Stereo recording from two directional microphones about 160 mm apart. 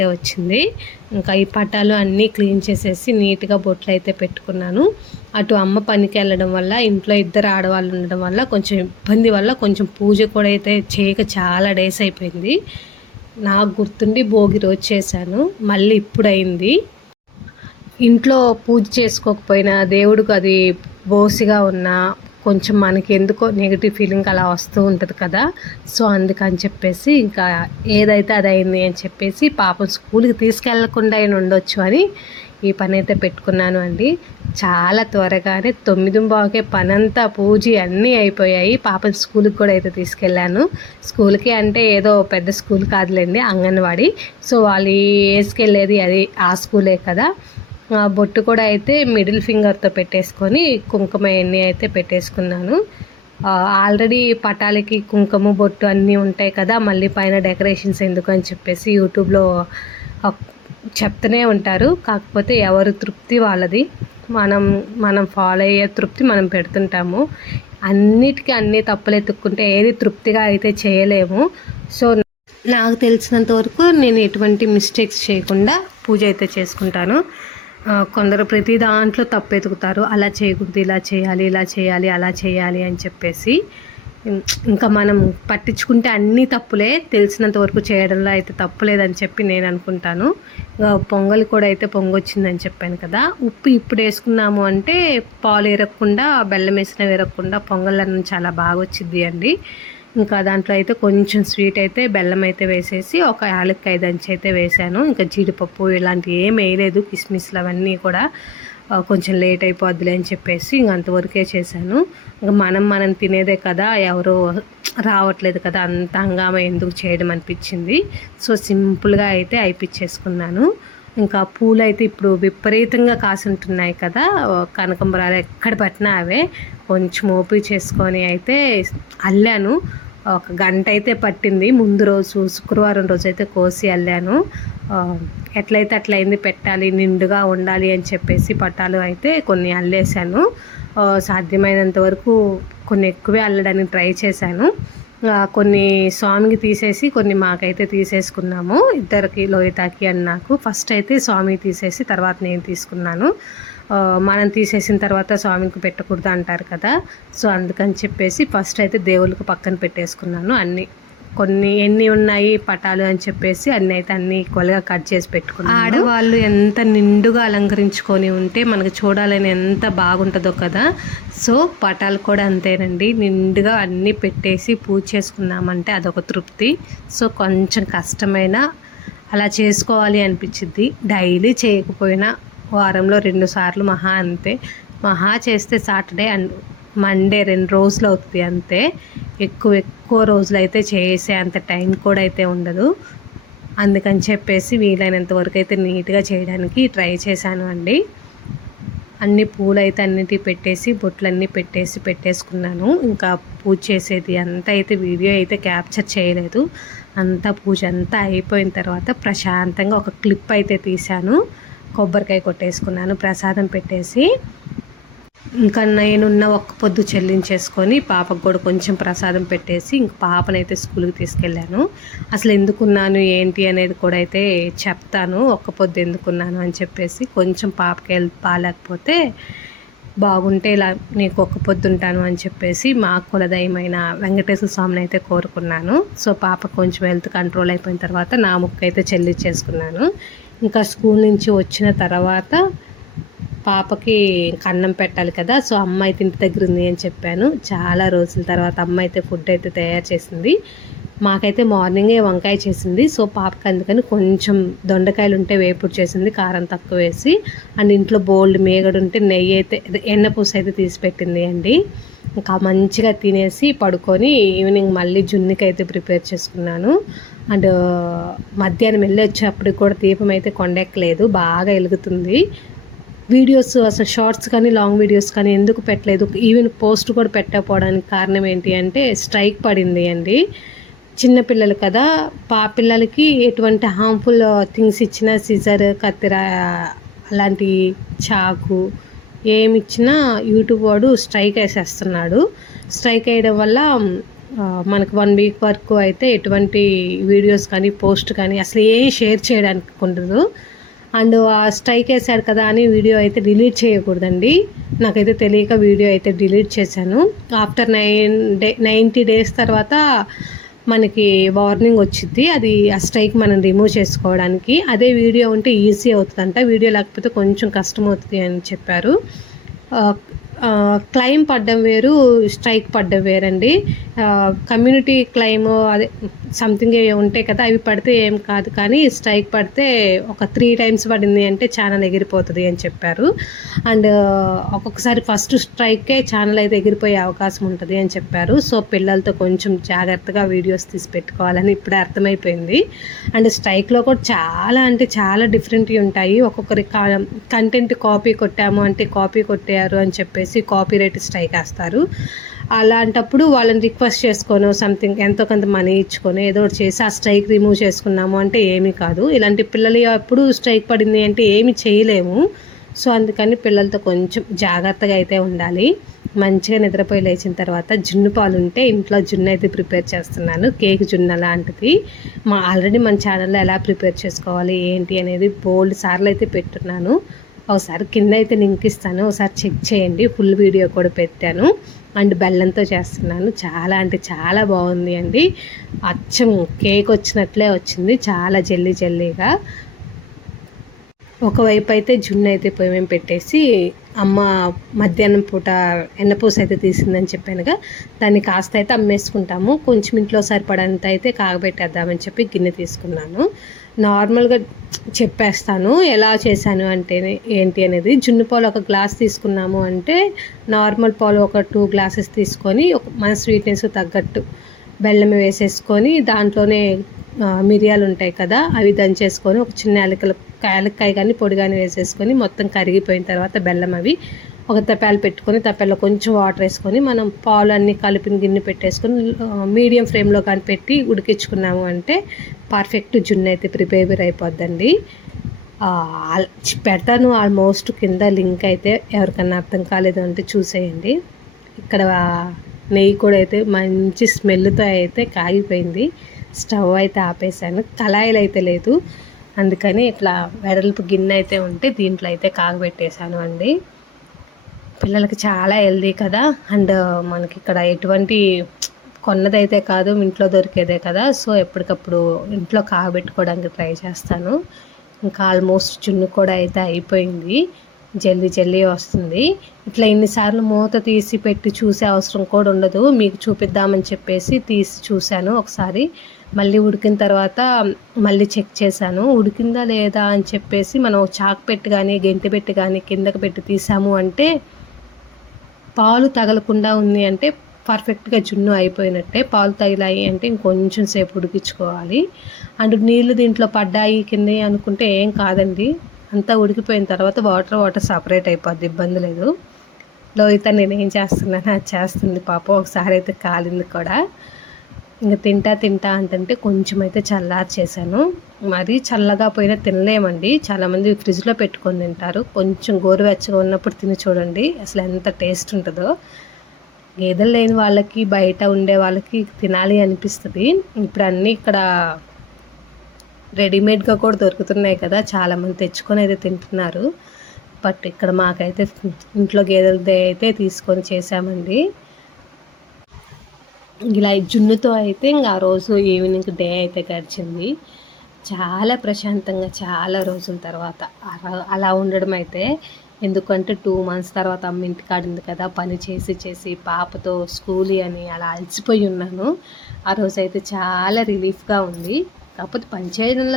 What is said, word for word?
వచ్చింది. ఇంకా ఈ పటాలు అన్నీ క్లీన్ చేసేసి నీట్గా బొట్లు అయితే పెట్టుకున్నాను. అటు అమ్మ పనికి వెళ్ళడం వల్ల ఇంట్లో ఇద్దరు ఆడవాళ్ళు ఉండడం వల్ల కొంచెం ఇబ్బంది వల్ల కొంచెం పూజ కూడా అయితే చేయక చాలా డేస్ అయిపోయింది. నాకు గుర్తుండి భోగి రోజు చేశాను, మళ్ళీ ఇప్పుడు అయింది. ఇంట్లో పూజ చేసుకోకపోయినా దేవుడికి అది బోసిగా ఉన్నా కొంచెం మనకి ఎందుకో నెగిటివ్ ఫీలింగ్ అలా వస్తూ ఉంటుంది కదా. సో అందుకని చెప్పేసి ఇంకా ఏదైతే అది అయింది అని చెప్పేసి పాపం స్కూల్కి తీసుకెళ్లకుండా అయినా ఉండొచ్చు అని ఈ పని అయితే పెట్టుకున్నాను అండి. చాలా త్వరగానే తొమ్మిది బాకే పనంతా పూజ అన్నీ అయిపోయాయి. పాపం స్కూల్కి కూడా అయితే తీసుకెళ్ళాను. స్కూల్కి అంటే ఏదో పెద్ద స్కూల్ కాదులేండి, అంగన్వాడీ. సో వాళ్ళు వేసుకెళ్ళేది అది ఆ స్కూలే కదా. బొట్టు కూడా అయితే మిడిల్ ఫింగర్తో పెట్టేసుకొని కుంకుమ ఎన్ని అయితే పెట్టేసుకున్నాను. ఆల్రెడీ పటాలకి కుంకుమ బొట్టు అన్నీ ఉంటాయి కదా, మళ్ళీ పైన డెకరేషన్స్ ఎందుకు అని చెప్పేసి యూట్యూబ్లో చెప్తూనే ఉంటారు. కాకపోతే ఎవరు తృప్తి వాళ్ళది, మనం మనం ఫాలో అయ్యే తృప్తి మనం పెడుతుంటాము. అన్నిటికీ అన్ని తప్పులు ఎత్తుక్కుంటే ఏది తృప్తిగా అయితే చేయలేము. సో నాకు తెలిసినంత వరకు నేను ఎటువంటి మిస్టేక్స్ చేయకుండా పూజ అయితే చేసుకుంటాను. కొందరు ప్రతి దాంట్లో తప్పు ఎతుకుతారు, అలా చేయకూడదు, ఇలా చేయాలి, ఇలా చేయాలి, అలా చేయాలి అని చెప్పేసి. ఇంకా మనం పట్టించుకుంటే అన్నీ తప్పులే, తెలిసినంత వరకు చేయడంలో అయితే తప్పు లేదని చెప్పి నేను అనుకుంటాను. పొంగల్ కూడా అయితే పొంగొచ్చిందని చెప్పాను కదా. ఉప్పు ఇప్పుడు వేసుకున్నాము అంటే పాలు ఎరగకుండా బెల్లం వేసిన ఎరగకుండా పొంగల్ అన్నం చాలా బాగా వచ్చింది అండి. ఇంకా దాంట్లో అయితే కొంచెం స్వీట్ అయితే బెల్లం అయితే వేసేసి ఒక యాలక్కాయ దంచి అయితే వేసాను. ఇంకా జీడిపప్పు ఇలాంటివి ఏం వేయలేదు, కిస్మిస్లు అవన్నీ కూడా కొంచెం లేట్ అయిపోద్దులే అని చెప్పేసి ఇంక అంతవరకే చేశాను. ఇంకా మనం మనం తినేదే కదా, ఎవరు రావట్లేదు కదా, అంత హంగామా ఎందుకు చేయడం అనిపించింది. సో సింపుల్గా అయితే అయిపించేసుకున్నాను. ఇంకా పూలు అయితే ఇప్పుడు విపరీతంగా కాసి ఉంటున్నాయి కదా, కనకంబరాలు ఎక్కడ పట్టినా అవే. కొంచెం ఓపిక చేసుకొని అయితే అల్లాను. ఒక గంట అయితే పట్టింది. ముందు రోజు శుక్రవారం రోజు అయితే కోసి అల్లాను. ఎట్లయితే అట్లయింది, పెట్టాలి నిండుగా ఉండాలి అని చెప్పేసి పటాలు అయితే కొన్ని అల్లేసాను. సాధ్యమైనంత వరకు కొన్ని ఎక్కువే అల్లడానికి ట్రై చేశాను. కొన్ని స్వామికి తీసేసి కొన్ని మాకైతే తీసేసుకున్నాము, ఇద్దరికి, లోహితాకి అని నాకు. ఫస్ట్ అయితే స్వామికి తీసేసి తర్వాత నేను తీసుకున్నాను. మనం తీసేసిన తర్వాత స్వామికి పెట్టకూడదు అంటారు కదా. సో అందుకని చెప్పేసి ఫస్ట్ అయితే దేవుళ్ళకి పక్కన పెట్టేసుకున్నాను. అన్నీ కొన్ని ఎన్ని ఉన్నాయి పటాలు అని చెప్పేసి అన్నీ అయితే అన్ని ఈక్వల్గా కట్ చేసి పెట్టుకున్నాను. ఆడవాళ్ళు ఎంత నిండుగా అలంకరించుకొని ఉంటే మనకు చూడాలని ఎంత బాగుంటుందో కదా. సో పటాలు కూడా అంతేనండి, నిండుగా అన్నీ పెట్టేసి పూజ చేసుకున్నామంటే అదొక తృప్తి. సో కొంచెం కష్టమైన అలా చేసుకోవాలి అనిపించింది. డైలీ చేయకపోయినా వారంలో రెండు సార్లు మహా అంతే. మహా చేస్తే సాటర్డే అండ్ మండే రెండు రోజులు అవుతుంది అంతే. ఎక్కువ ఎక్కువ రోజులు అయితే చేసే అంత టైం కూడా అయితే ఉండదు. అందుకని చెప్పేసి వీలైనంత వరకు అయితే నీట్గా చేయడానికి ట్రై చేశాను అండి. అన్ని పూలు అయితే అన్నిటి పెట్టేసి బొట్లన్నీ పెట్టేసి పెట్టేసుకున్నాను. ఇంకా పూజ చేసేది అంతా అయితే వీడియో అయితే క్యాప్చర్ చేయలేదు. అంతా పూజ అంతా అయిపోయిన తర్వాత ప్రశాంతంగా ఒక క్లిప్ అయితే తీశాను. కొబ్బరికాయ కొట్టేసుకున్నాను ప్రసాదం పెట్టేసి. ఇంకా నేనున్న ఒక్క పొద్దు చెల్లించేసుకొని పాపకు కూడా కొంచెం ప్రసాదం పెట్టేసి ఇంక పాపనైతే స్కూల్కి తీసుకెళ్ళాను. అసలు ఎందుకున్నాను ఏంటి అనేది కూడా అయితే చెప్తాను, ఒక్క పొద్దు ఎందుకున్నాను అని చెప్పేసి. కొంచెం పాపకి హెల్త్ బాగాలేకపోతే బాగుంటే ఇలా నీకు ఒక్క పొద్దు ఉంటాను అని చెప్పేసి మా కులదైమైన వెంకటేశ్వర స్వామిని అయితే కోరుకున్నాను. సో పాప కొంచెం హెల్త్ కంట్రోల్ అయిపోయిన తర్వాత నా ముక్క అయితే చెల్లించేసుకున్నాను. ఇంకా స్కూల్ నుంచి వచ్చిన తర్వాత పాపకి అన్నం పెట్టాలి కదా. సో అమ్మ అయితే ఇంటి దగ్గర ఉంది అని చెప్పాను. చాలా రోజుల తర్వాత అమ్మ అయితే ఫుడ్ అయితే తయారు చేసింది. మాకైతే మార్నింగే వంకాయ చేసింది. సో పాపకి అందుకని కొంచెం దొండకాయలు ఉంటే వేపుడు చేసింది, కారం తక్కువ వేసి. అండ్ ఇంట్లో బోల్డ్ మేగడు ఉంటే నెయ్యి అయితే ఎన్నపూస అయితే తీసి పెట్టింది అండి. ఇంకా మంచిగా తినేసి పడుకొని ఈవినింగ్ మళ్ళీ జున్నుకి అయితే ప్రిపేర్ చేసుకున్నాను. అండ్ మధ్యాహ్నం వెళ్ళి వచ్చేప్పటికి కూడా దీపం అయితే కొండెక్కలేదు, బాగా వెలుగుతుంది. వీడియోస్ అసలు షార్ట్స్ కానీ లాంగ్ వీడియోస్ కానీ ఎందుకు పెట్టలేదు, ఈవెన్ పోస్ట్ కూడా పెట్టకపోవడానికి కారణం ఏంటి అంటే స్ట్రైక్ పడింది అండి. చిన్నపిల్లలు కదా, పా పిల్లలకి ఎటువంటి హార్మ్ఫుల్ థింగ్స్ ఇచ్చినా సిజర్, కత్తిర అలాంటి చాకు ఏమి ఇచ్చినా యూట్యూబ్ వాడు స్ట్రైక్ వేసేస్తున్నాడు. స్ట్రైక్ వేయడం వల్ల మనకు వన్ వీక్ వరకు అయితే ఎటువంటి వీడియోస్ కానీ పోస్ట్ కానీ అసలు ఏం షేర్ చేయడానికి ఉండదు. అండ్ ఆ స్ట్రైక్ వేసాడు కదా అని వీడియో అయితే డిలీట్ చేయకూడదండి. నాకైతే తెలియక వీడియో అయితే డిలీట్ చేశాను. After nine day ninety days తర్వాత మనకి వార్నింగ్ వచ్చింది. అది ఆ స్ట్రైక్ మనం రిమూవ్ చేసుకోవడానికి. అదే వీడియో ఉంటే ఈజీ అవుతుందంట, వీడియో లేకపోతే కొంచెం కష్టం అవుతుంది అని చెప్పారు. క్లైమ్ పడ్డం వేరు, స్ట్రైక్ పడ్డం వేరండి. కమ్యూనిటీ క్లైమ్ అదే సంథింగ్ ఉంటాయి కదా, అవి పడితే ఏం కాదు, కానీ స్ట్రైక్ పడితే ఒక త్రీ టైమ్స్ పడింది అంటే ఛానల్ ఎగిరిపోతుంది అని చెప్పారు. అండ్ ఒక్కొక్కసారి ఫస్ట్ స్ట్రైకే ఛానల్ అయితే ఎగిరిపోయే అవకాశం ఉంటుంది అని చెప్పారు. సో పిల్లలతో కొంచెం జాగ్రత్తగా వీడియోస్ తీసి పెట్టుకోవాలని ఇప్పుడే అర్థమైపోయింది. అండ్ స్ట్రైక్లో కూడా చాలా అంటే చాలా డిఫరెంట్వి ఉంటాయి. ఒక్కొక్కరి కంటెంట్ కాపీ కొట్టాము అంటే కాపీ కొట్టారు అని చెప్పేసి కాపీ రైట్ స్ట్రైక్ వేస్తారు. అలాంటప్పుడు వాళ్ళని రిక్వెస్ట్ చేసుకొని సంథింగ్ ఎంతో కొంత మనీ ఇచ్చుకొని ఏదో ఒకటి చేసి ఆ స్ట్రైక్ రిమూవ్ చేసుకున్నాము అంటే ఏమీ కాదు. ఇలాంటి పిల్లలు ఎప్పుడు స్ట్రైక్ పడింది అంటే ఏమి చేయలేము. సో అందుకని పిల్లలతో కొంచెం జాగ్రత్తగా అయితే ఉండాలి. మంచిగా నిద్రపోయి లేచిన తర్వాత జున్ను పాలు ఉంటే ఇంట్లో జున్ను అయితే ప్రిపేర్ చేస్తున్నాను. కేక్ జున్ను లాంటిది. మా ఆల్రెడీ మన ఛానల్లో ఎలా ప్రిపేర్ చేసుకోవాలి ఏంటి అనేది బోల్డ్ సార్లు అయితే పెట్టున్నాను. ఒకసారి కింద అయితే లింక్ ఇస్తాను, ఒకసారి చెక్ చేయండి. ఫుల్ వీడియో కూడా పెట్టాను. అండ్ బెల్లంతో చేస్తున్నాను. చాలా అంటే చాలా బాగుంది అండి. అచ్చం కేక్ వచ్చినట్లే వచ్చింది, చాలా జల్లీ జల్లీగా. ఒకవైపు అయితే జున్ను అయితే పొయ్యి పెట్టేసి అమ్మ మధ్యాహ్నం పూట ఎన్నపూస అయితే తీసిందని చెప్పానుగా, దాన్ని కాస్త అయితే అమ్మేసుకుంటాము. కొంచెం ఇంట్లో సరిపడంత అయితే కాగబెట్టేద్దామని చెప్పి గిన్నె తీసుకున్నాను. నార్మల్గా చెప్పేస్తాను ఎలా చేశాను అంటే ఏంటి అనేది. జున్ను పాలు ఒక గ్లాస్ తీసుకున్నాము అంటే నార్మల్ పాలు ఒక టూ గ్లాసెస్ తీసుకొని మన స్వీట్నెస్ తగ్గట్టు బెల్లం వేసేసుకొని దాంట్లోనే మిరియాలు ఉంటాయి కదా అవి దంచేసుకొని ఒక చిన్న యాలకలు యాలక్కాయ కానీ పొడి కానీ వేసేసుకొని మొత్తం కరిగిపోయిన తర్వాత బెల్లం అవి ఒక తప్పాలు పెట్టుకొని తప్పాలో కొంచెం వాటర్ వేసుకొని మనం పాలు అన్నీ కలిపిన గిన్నె పెట్టేసుకొని మీడియం ఫ్లేమ్లో కానీ పెట్టి ఉడికించుకున్నాము అంటే పర్ఫెక్ట్ జున్ను అయితే ప్రిపేర్ అయిపోద్దండి. పెడతాను ఆల్మోస్ట్ కింద లింక్ అయితే, ఎవరికన్నా అర్థం కాలేదు అంటే చూసేయండి. ఇక్కడ నెయ్యి కూడా అయితే మంచి స్మెల్తో అయితే కాగిపోయింది. స్టవ్ అయితే ఆపేసాను. కళాయిలు అయితే లేదు, అందుకని ఇట్లా వెడల్పు గిన్నె అయితే ఉంటే దీంట్లో అయితే కాగబెట్టేశాను అండి. పిల్లలకి చాలా హెల్దీ కదా. అండ్ మనకి ఇక్కడ ఎటువంటి కొన్నదైతే కాదు, ఇంట్లో దొరికేదే కదా. సో ఎప్పటికప్పుడు ఇంట్లో కాగబెట్టుకోవడానికి ట్రై చేస్తాను. ఇంకా ఆల్మోస్ట్ జున్ను కూడా అయితే అయిపోయింది, జల్దీ జల్దీ వస్తుంది. ఇట్లా ఎన్నిసార్లు మూత తీసి పెట్టి చూసే అవసరం కూడా ఉండదు. మీకు చూపిద్దామని చెప్పేసి తీసి చూశాను ఒకసారి. మళ్ళీ ఉడికిన తర్వాత మళ్ళీ చెక్ చేశాను ఉడికిందా లేదా అని చెప్పేసి. మనం చాకు పెట్టి కానీ గెంటి పెట్టి కానీ కిందకి పెట్టి తీసాము అంటే పాలు తగలకుండా ఉంది అంటే పర్ఫెక్ట్గా జున్ను అయిపోయినట్టే. పాలు తగిలాయి అంటే ఇంకొంచెం సేపు ఉడికించుకోవాలి. అండ్ నీళ్ళు దీంట్లో పడ్డాయి కింద అనుకుంటే ఏం కాదండి, అంతా ఉడికిపోయిన తర్వాత వాటర్ వాటర్ సపరేట్ అయిపోద్ది, ఇబ్బంది లేదు. లోహిత నేను ఏం చేస్తున్నాను అది చేస్తుంది పాప. ఒకసారి అయితే కాలింది కూడా. ఇంకా తింటా తింటా అంటే కొంచెం అయితే చల్లారి చేశాను. మరి చల్లగా పోయినా తినలేమండి, చాలామంది ఫ్రిడ్జ్లో పెట్టుకొని తింటారు. కొంచెం గోరువెచ్చగా ఉన్నప్పుడు తిని చూడండి అసలు ఎంత టేస్ట్ ఉంటుందో. గేదెలు లేని వాళ్ళకి బయట ఉండే వాళ్ళకి తినాలి అనిపిస్తుంది. ఇప్పుడు అన్నీ ఇక్కడ రెడీమేడ్గా కూడా దొరుకుతున్నాయి కదా, చాలామంది తెచ్చుకొని అయితే తింటున్నారు. బట్ ఇక్కడ మాకైతే ఇంట్లో గేదెలదే అయితే తీసుకొని చేసామండి. ఇలా జున్నుతో అయితే ఇంకా ఆ రోజు ఈవినింగ్ డే అయితే గడిచింది చాలా ప్రశాంతంగా, చాలా రోజుల తర్వాత అలా ఉండడం అయితే. ఎందుకంటే టూ మంత్స్ తర్వాత అమ్మ ఇంటికి ఆడింది కదా, పని చేసి చేసి పాపతో స్కూల్ అని అలా అలసిపోయి ఉన్నాను. ఆ రోజు అయితే చాలా రిలీఫ్గా ఉంది. కాకపోతే పని చేయడంలో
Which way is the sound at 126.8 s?
45° left (ahead or behind).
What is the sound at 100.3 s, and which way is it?
Speech, 40° left (ahead or behind).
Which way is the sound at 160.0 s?
20° left (ahead or behind).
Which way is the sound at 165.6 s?
70° left (ahead or behind).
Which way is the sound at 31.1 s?
25° left (ahead or behind).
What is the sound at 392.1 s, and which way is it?
A woman's voice, 40° left (ahead or behind).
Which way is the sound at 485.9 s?
45° left (ahead or behind).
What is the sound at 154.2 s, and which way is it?
Speech, 35° left (ahead or behind).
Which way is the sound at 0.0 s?
50° left (ahead or behind).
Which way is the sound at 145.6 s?
30° left (ahead or behind).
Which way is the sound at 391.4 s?
45° left (ahead or behind).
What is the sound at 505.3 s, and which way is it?
Speech, 45° left (ahead or behind).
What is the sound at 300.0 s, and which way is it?
A woman's voice, 45° left (ahead or behind).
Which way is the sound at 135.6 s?
35° left (ahead or behind).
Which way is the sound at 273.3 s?
40° left (ahead or behind).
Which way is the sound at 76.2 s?
60° left (ahead or behind).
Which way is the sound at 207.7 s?
55° left (ahead or behind).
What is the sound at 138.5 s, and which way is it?
Speech, 35° left (ahead or behind).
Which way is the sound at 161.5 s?
30° left (ahead or behind).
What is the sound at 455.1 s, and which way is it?
A woman's voice, 45° left (ahead or behind).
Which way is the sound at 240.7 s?
40° left (ahead or behind).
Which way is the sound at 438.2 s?
40° left (ahead or behind).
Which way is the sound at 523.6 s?
45° left (ahead or behind).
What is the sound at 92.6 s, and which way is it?
Speech, 40° left (ahead or behind).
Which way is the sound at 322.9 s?
40° left (ahead or behind).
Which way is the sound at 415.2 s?
40° left (ahead or behind).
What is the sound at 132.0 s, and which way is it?
Speech, 45° left (ahead or behind).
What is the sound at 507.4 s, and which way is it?
A woman's voice, 45° left (ahead or behind).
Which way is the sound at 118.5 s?
40° left (ahead or behind).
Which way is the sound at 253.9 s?
40° left (ahead or behind).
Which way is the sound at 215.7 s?
55° left (ahead or behind).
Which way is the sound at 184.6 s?
55° left (ahead or behind).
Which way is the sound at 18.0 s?
35° left (ahead or behind).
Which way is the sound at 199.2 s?
55° left (ahead or behind).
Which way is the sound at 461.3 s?
45° left (ahead or behind).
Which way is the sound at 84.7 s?
45° left (ahead or behind).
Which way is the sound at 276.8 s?
40° left (ahead or behind).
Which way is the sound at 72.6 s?
50° left (ahead or behind).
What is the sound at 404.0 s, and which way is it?
A woman's voice, 40° left (ahead or behind).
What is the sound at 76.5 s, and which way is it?
A woman's voice, 50° left (ahead or behind).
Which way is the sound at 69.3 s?
25° left (ahead or behind).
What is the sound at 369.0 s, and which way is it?
A woman's voice, 40° left (ahead or behind).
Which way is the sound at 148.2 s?
45° left (ahead or behind).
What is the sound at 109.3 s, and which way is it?
Speech, 45° left (ahead or behind).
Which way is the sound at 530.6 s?
40° left (ahead or behind).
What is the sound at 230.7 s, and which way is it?
A woman's voice, 55° left (ahead or behind).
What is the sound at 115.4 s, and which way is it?
Speech, 40° left (ahead or behind).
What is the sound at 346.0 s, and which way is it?
A woman's voice, 40° left (ahead or behind).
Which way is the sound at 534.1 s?
35° left (ahead or behind).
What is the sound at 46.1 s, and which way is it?
Speech, 30° left (ahead or behind).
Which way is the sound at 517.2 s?
45° left (ahead or behind).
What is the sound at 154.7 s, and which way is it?
Speech, 45° left (ahead or behind).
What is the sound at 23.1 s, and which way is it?
Speech, 25° left (ahead or behind).